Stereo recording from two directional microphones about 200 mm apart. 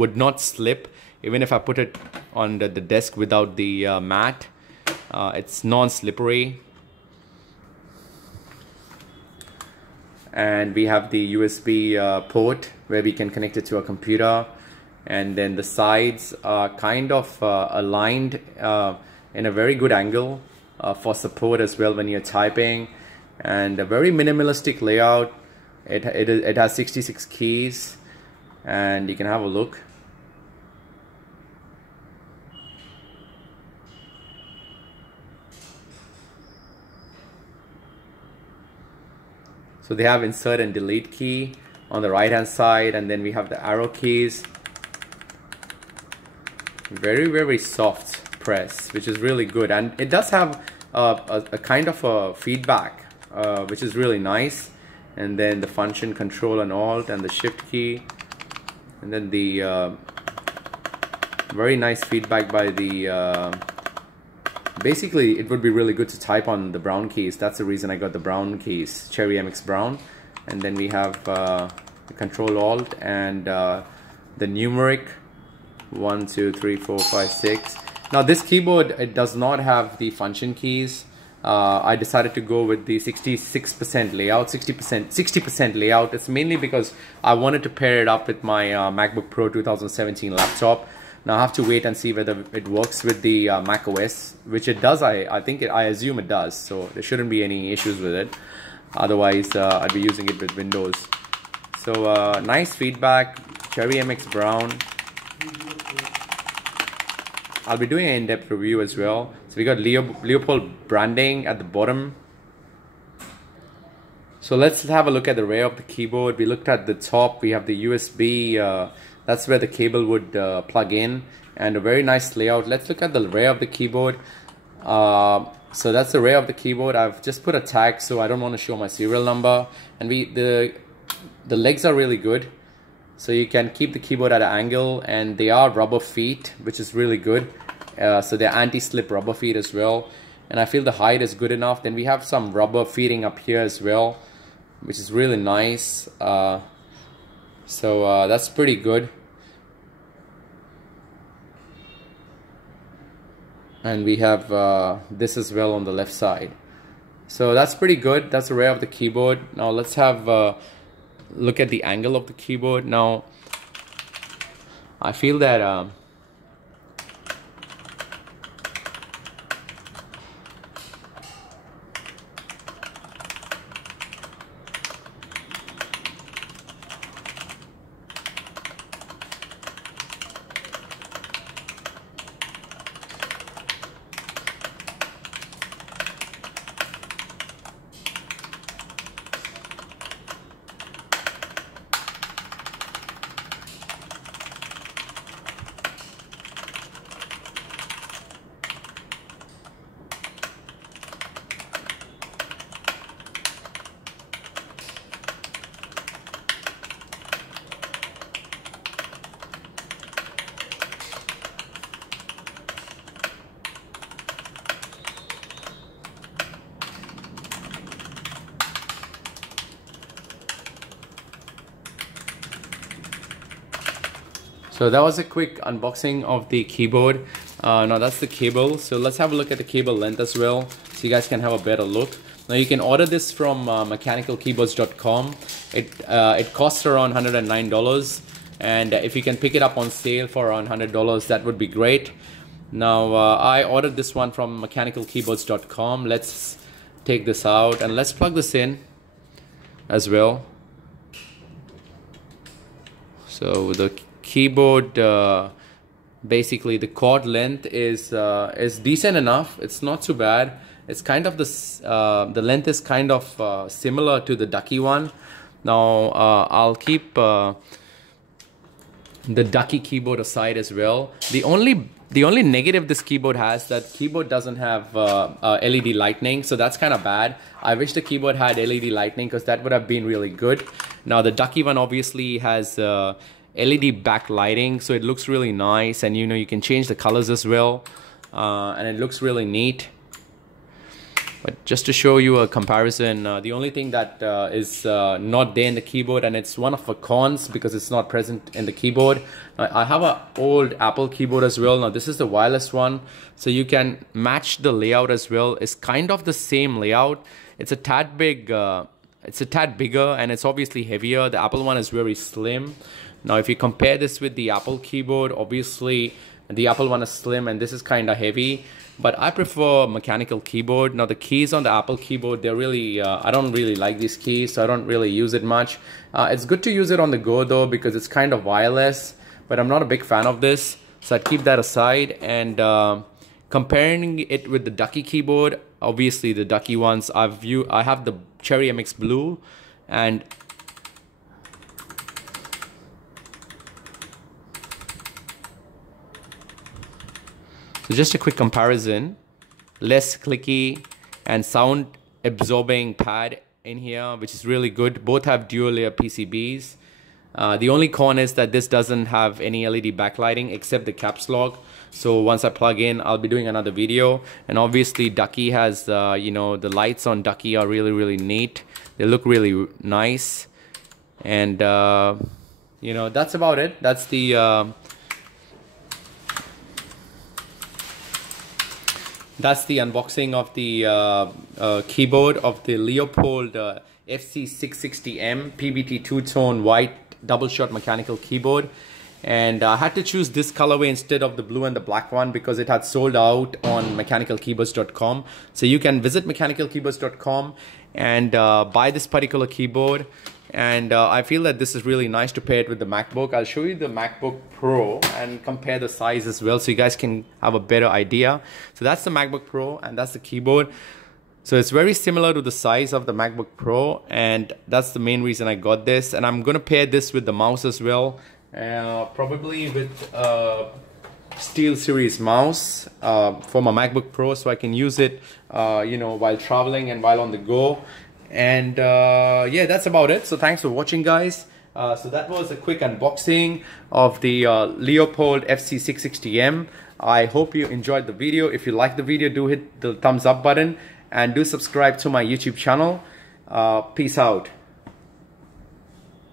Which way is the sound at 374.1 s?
30° right (ahead or behind).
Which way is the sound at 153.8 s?
20° right (ahead or behind).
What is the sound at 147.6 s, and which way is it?
Speech, 25° right (ahead or behind).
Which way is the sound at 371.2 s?
45° right (ahead or behind).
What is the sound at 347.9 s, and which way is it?
Speech, 40° right (ahead or behind).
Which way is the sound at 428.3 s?
50° right (ahead or behind).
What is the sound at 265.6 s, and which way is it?
Speech, 35° right (ahead or behind).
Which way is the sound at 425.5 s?
Centre (ahead or behind).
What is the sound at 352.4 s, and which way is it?
Speech, 45° right (ahead or behind).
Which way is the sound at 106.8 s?
Centre (ahead or behind).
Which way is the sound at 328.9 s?
15° right (ahead or behind).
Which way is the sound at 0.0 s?
40° right (ahead or behind).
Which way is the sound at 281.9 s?
35° right (ahead or behind).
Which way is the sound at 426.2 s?
25° left (ahead or behind).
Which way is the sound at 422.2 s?
5° right (ahead or behind).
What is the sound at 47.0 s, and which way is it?
Speech, 10° right (ahead or behind).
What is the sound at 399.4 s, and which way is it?
Speech, 40° right (ahead or behind).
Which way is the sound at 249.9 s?
40° right (ahead or behind).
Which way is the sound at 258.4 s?
20° right (ahead or behind).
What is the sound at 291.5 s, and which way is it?
Speech, 45° right (ahead or behind).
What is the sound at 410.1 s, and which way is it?
Speech, 35° right (ahead or behind).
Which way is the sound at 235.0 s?
30° right (ahead or behind).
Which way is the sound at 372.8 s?
30° right (ahead or behind).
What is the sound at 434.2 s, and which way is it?
Speech, centre (ahead or behind).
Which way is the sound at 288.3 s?
30° right (ahead or behind).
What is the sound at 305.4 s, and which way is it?
Speech, 50° right (ahead or behind).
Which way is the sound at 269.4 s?
55° right (ahead or behind).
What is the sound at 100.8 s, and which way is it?
Typing, 10° left (ahead or behind).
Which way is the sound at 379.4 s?
30° right (ahead or behind).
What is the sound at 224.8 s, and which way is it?
Speech, 20° right (ahead or behind).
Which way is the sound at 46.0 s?
5° right (ahead or behind).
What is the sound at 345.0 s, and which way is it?
Typing, 5° left (ahead or behind).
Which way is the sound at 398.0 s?
40° right (ahead or behind).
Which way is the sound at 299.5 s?
10° left (ahead or behind).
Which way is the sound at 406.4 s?
35° right (ahead or behind).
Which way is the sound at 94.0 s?
15° right (ahead or behind).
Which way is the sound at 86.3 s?
Centre (ahead or behind).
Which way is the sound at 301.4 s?
25° right (ahead or behind).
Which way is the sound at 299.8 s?
25° left (ahead or behind).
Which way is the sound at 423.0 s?
15° right (ahead or behind).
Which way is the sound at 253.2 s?
40° right (ahead or behind).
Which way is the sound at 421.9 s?
10° left (ahead or behind).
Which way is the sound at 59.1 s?
10° right (ahead or behind).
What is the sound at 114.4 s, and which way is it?
Speech, 5° right (ahead or behind).